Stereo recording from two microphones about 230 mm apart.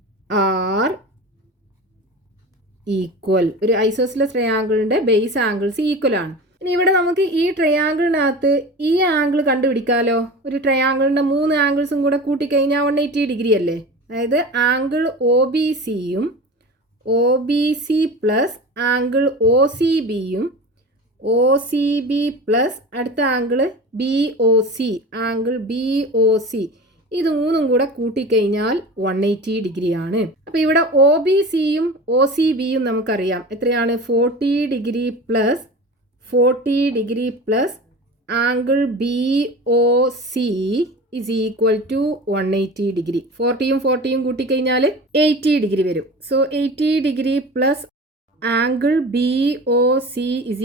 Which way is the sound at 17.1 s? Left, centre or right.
Right.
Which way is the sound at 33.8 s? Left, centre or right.
Right.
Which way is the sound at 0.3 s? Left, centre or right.
Right.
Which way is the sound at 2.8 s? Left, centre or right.
Right.